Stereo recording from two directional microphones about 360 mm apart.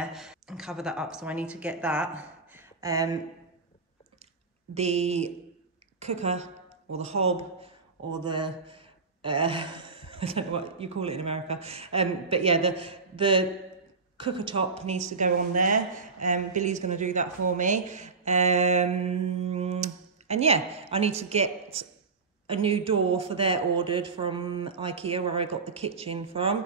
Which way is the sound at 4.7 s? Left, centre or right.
Centre.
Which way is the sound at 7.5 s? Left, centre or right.
Centre.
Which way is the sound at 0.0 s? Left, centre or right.
Centre.